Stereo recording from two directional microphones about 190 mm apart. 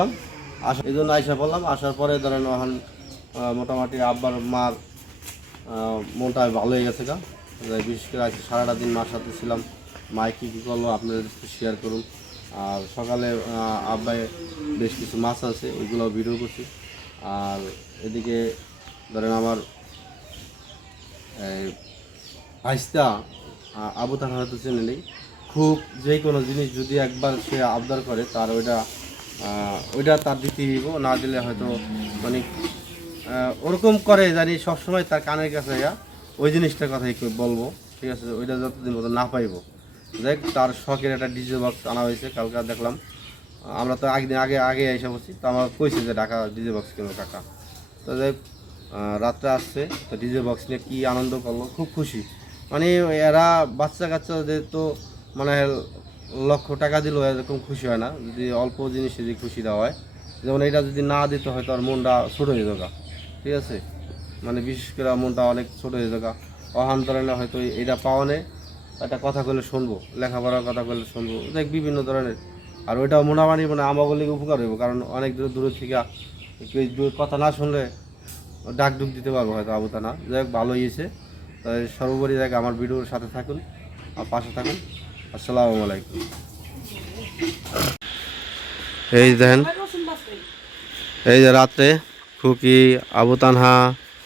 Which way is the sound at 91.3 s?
Centre (ahead or behind).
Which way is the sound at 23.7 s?
15° left (ahead or behind).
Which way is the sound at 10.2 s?
25° left (ahead or behind).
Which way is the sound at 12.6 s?
15° left (ahead or behind).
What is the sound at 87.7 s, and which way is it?
Speech, 15° left (ahead or behind).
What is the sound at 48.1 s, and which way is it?
Speech, centre (ahead or behind).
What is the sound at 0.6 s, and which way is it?
A man's voice, 20° left (ahead or behind).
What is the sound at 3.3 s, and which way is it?
Speech, 15° left (ahead or behind).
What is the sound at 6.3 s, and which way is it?
A man's voice, 25° left (ahead or behind).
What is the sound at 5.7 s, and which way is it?
Speech, 10° left (ahead or behind).